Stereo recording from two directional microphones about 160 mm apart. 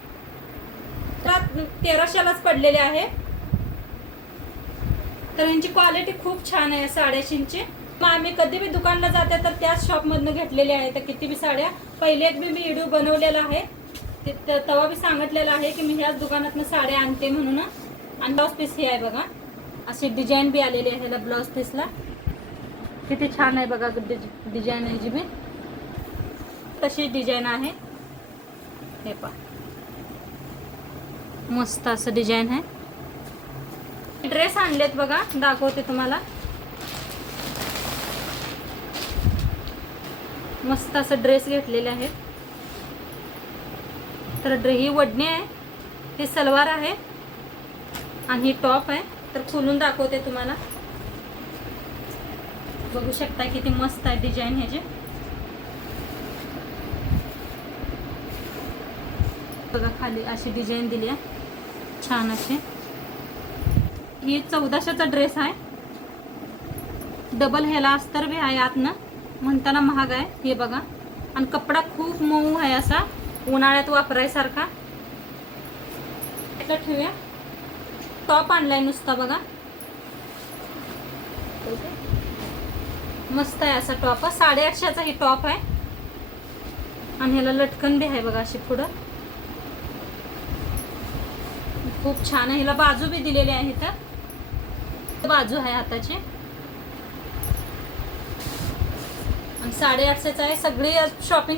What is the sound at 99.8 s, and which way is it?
A woman's voice, 30° left (ahead or behind).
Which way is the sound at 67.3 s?
5° left (ahead or behind).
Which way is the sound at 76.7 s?
30° left (ahead or behind).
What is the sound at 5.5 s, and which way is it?
A woman's voice, 50° left (ahead or behind).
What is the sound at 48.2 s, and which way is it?
A woman's voice, 10° left (ahead or behind).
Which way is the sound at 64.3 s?
5° left (ahead or behind).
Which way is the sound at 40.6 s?
10° left (ahead or behind).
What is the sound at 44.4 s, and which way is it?
A woman's voice, 5° left (ahead or behind).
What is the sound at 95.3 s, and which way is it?
A woman's voice, 25° left (ahead or behind).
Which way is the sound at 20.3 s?
30° left (ahead or behind).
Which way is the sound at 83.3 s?
20° left (ahead or behind).